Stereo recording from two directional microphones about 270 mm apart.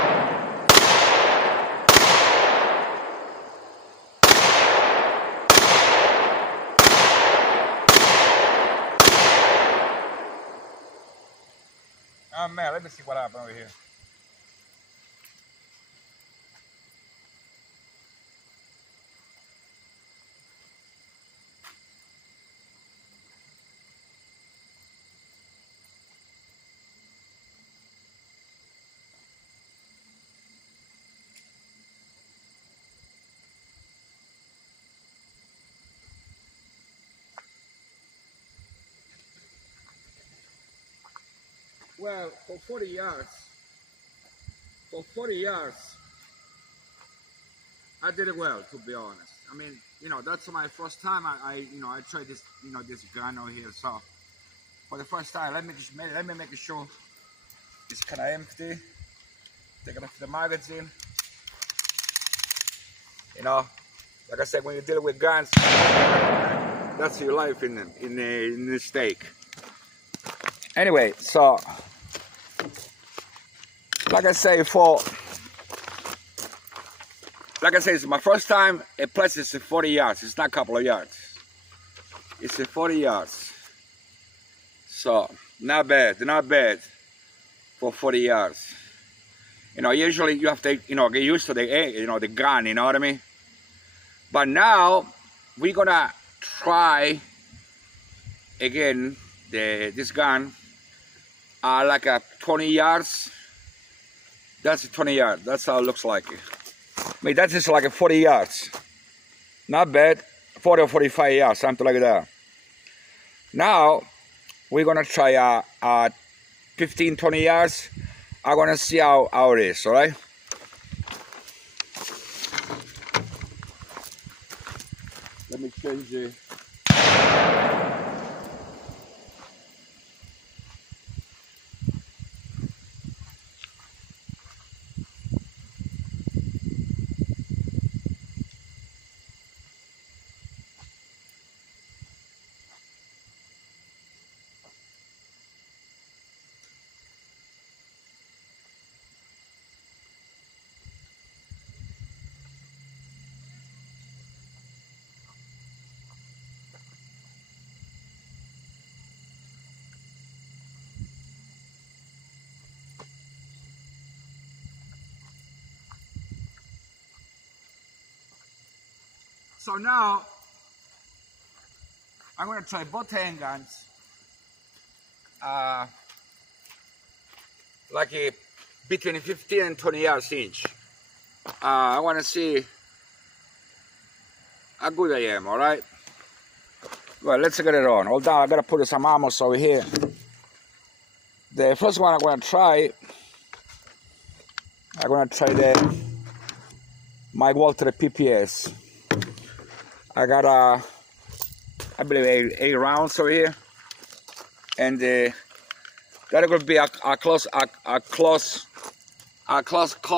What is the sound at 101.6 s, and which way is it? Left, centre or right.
A man's voice, centre.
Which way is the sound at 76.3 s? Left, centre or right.
Centre.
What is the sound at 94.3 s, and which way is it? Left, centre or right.
A man's voice, centre.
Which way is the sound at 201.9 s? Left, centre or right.
Centre.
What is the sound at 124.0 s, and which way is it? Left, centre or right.
Horse, centre.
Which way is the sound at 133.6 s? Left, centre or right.
Left.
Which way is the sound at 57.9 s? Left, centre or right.
Centre.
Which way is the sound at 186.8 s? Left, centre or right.
Centre.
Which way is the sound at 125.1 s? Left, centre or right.
Centre.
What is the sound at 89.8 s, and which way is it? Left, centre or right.
Speech, centre.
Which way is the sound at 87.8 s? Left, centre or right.
Centre.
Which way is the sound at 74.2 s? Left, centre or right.
Left.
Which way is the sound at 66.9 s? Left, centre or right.
Centre.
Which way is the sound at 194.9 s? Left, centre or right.
Left.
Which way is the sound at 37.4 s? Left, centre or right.
Centre.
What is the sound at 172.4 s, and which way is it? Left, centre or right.
A man's voice, centre.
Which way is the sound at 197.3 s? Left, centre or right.
Left.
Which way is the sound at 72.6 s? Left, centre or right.
Left.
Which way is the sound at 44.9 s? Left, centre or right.
Centre.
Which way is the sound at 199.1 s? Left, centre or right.
Left.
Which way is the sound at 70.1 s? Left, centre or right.
Centre.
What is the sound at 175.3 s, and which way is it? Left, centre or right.
Speech, centre.